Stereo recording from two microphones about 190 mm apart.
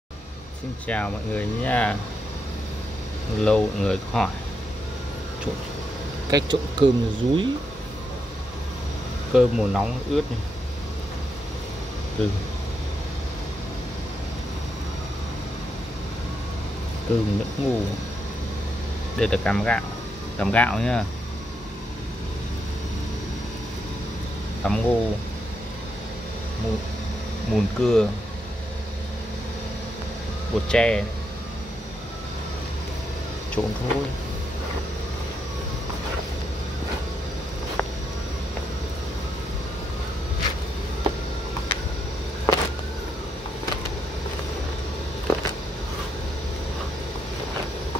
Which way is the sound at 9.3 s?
5° right (ahead or behind).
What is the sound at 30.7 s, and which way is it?
Speech, 5° left (ahead or behind).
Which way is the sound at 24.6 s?
5° left (ahead or behind).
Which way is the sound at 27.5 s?
5° left (ahead or behind).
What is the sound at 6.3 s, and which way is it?
Speech, 20° right (ahead or behind).